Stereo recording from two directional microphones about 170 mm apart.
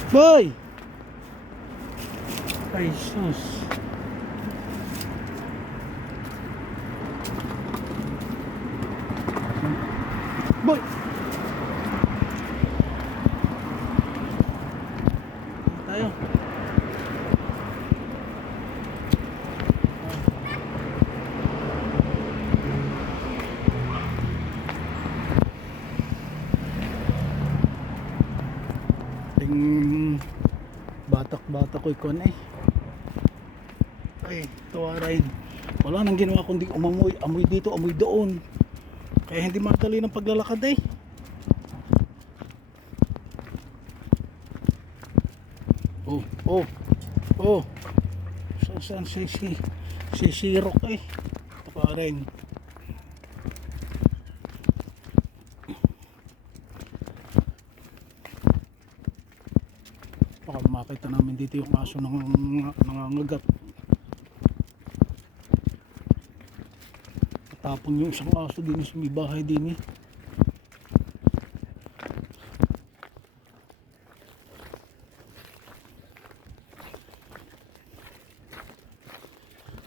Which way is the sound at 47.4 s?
25° right (ahead or behind).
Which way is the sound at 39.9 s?
40° right (ahead or behind).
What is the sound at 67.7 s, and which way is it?
Speech, 35° right (ahead or behind).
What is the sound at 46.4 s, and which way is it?
Speech, 25° right (ahead or behind).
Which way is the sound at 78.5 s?
15° right (ahead or behind).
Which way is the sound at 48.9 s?
30° right (ahead or behind).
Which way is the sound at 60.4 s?
35° right (ahead or behind).